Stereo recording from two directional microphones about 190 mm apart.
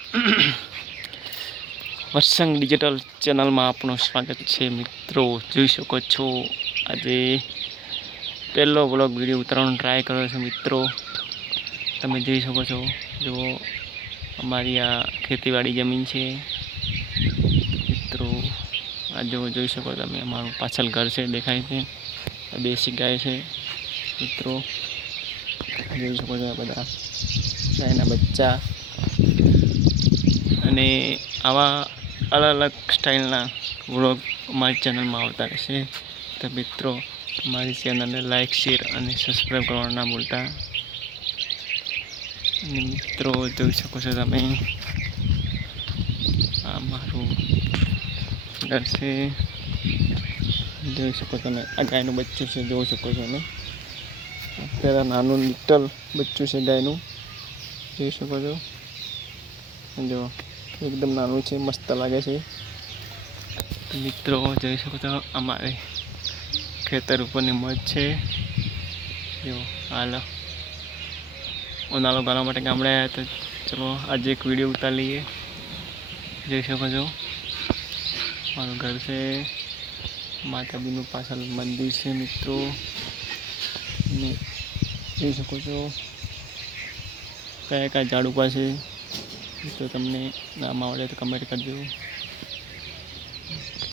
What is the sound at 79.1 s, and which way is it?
Speech, 5° left (ahead or behind).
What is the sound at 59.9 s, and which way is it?
Speech, 35° right (ahead or behind).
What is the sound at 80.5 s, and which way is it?
Speech, 20° right (ahead or behind).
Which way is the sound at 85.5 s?
40° right (ahead or behind).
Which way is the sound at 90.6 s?
35° right (ahead or behind).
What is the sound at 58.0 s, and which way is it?
Speech, 25° right (ahead or behind).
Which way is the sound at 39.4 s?
5° right (ahead or behind).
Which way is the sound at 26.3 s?
30° right (ahead or behind).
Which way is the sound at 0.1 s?
5° left (ahead or behind).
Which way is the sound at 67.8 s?
5° right (ahead or behind).